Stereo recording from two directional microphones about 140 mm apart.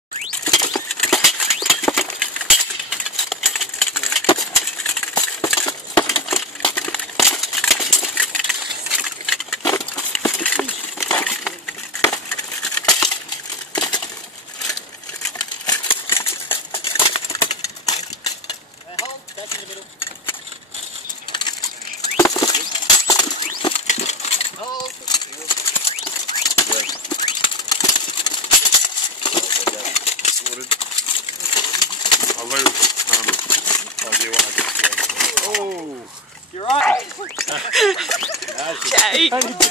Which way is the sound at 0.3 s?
5° left (ahead or behind).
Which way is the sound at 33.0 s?
15° left (ahead or behind).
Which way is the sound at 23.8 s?
55° left (ahead or behind).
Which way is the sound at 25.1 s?
30° left (ahead or behind).